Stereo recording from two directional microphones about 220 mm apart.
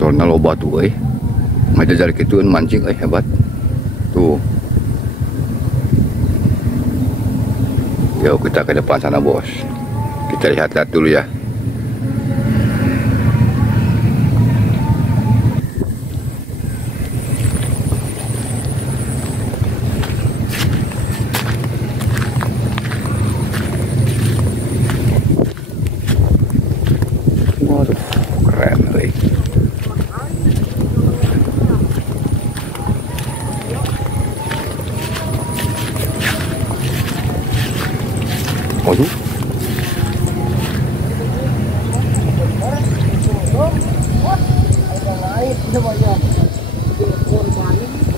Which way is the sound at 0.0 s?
5° right (ahead or behind).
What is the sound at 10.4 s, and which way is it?
Speech, 5° right (ahead or behind).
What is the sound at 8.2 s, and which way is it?
Speech, 5° right (ahead or behind).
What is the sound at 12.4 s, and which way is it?
Vehicle, 40° left (ahead or behind).